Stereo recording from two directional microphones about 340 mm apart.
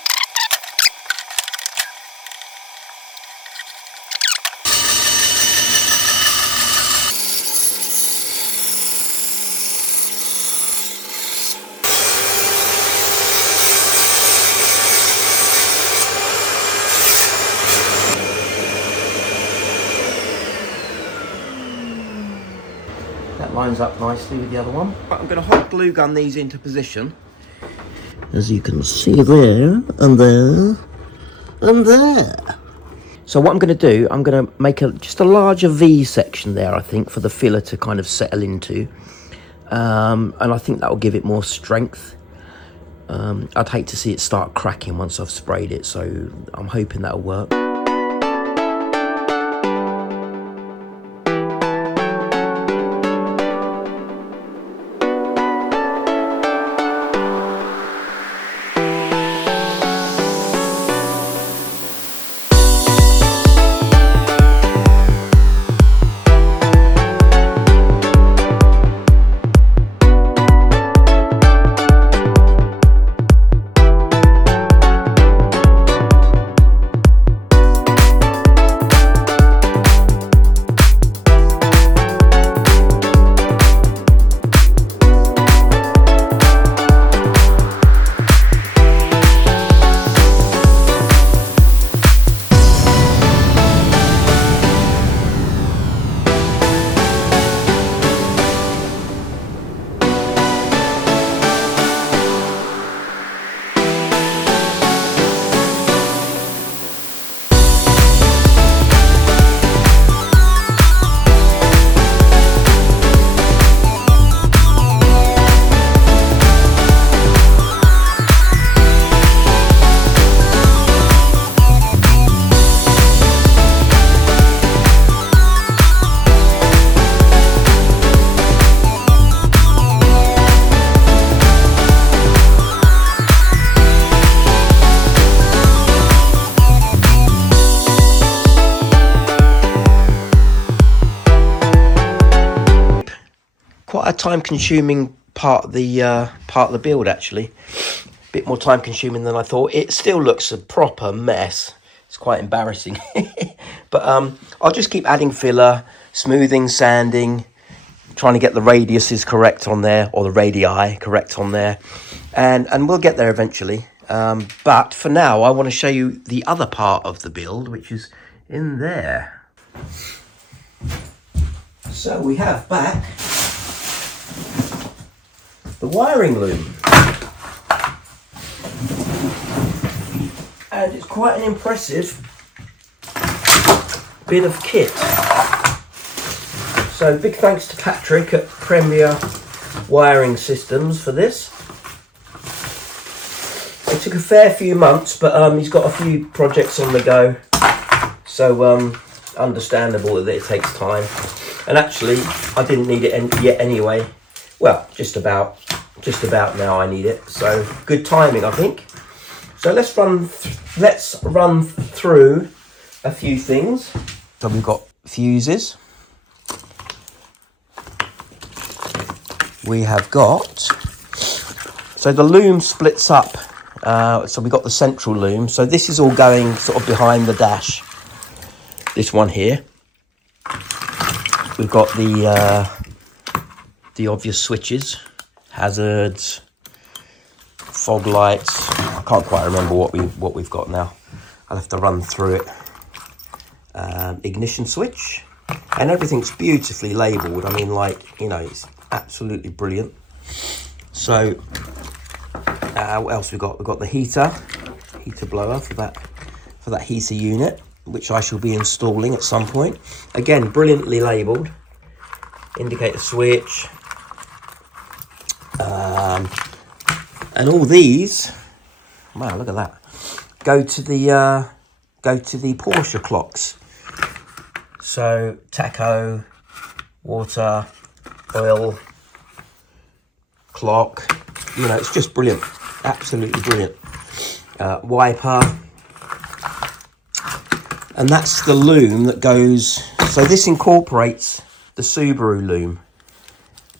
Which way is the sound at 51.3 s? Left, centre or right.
Centre.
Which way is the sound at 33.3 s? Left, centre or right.
Centre.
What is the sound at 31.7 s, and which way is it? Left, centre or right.
Speech, right.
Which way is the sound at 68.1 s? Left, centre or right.
Centre.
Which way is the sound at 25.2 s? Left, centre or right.
Right.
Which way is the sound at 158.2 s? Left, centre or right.
Centre.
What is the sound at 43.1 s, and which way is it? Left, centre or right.
Speech, centre.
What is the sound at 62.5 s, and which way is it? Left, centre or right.
Music, centre.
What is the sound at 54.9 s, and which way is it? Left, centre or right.
Music, centre.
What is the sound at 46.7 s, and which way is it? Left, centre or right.
Music, centre.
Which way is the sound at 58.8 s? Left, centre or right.
Centre.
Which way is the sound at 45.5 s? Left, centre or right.
Centre.